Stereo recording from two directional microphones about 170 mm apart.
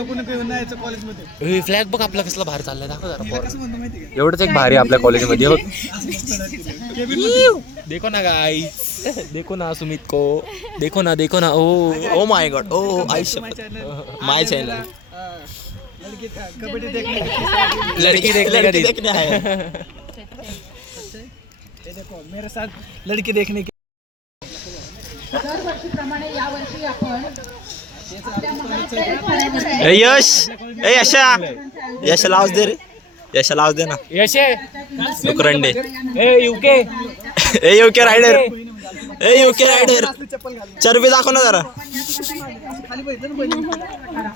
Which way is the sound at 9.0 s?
35° left (ahead or behind).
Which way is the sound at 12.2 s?
25° left (ahead or behind).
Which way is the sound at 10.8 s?
60° left (ahead or behind).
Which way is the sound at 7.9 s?
55° left (ahead or behind).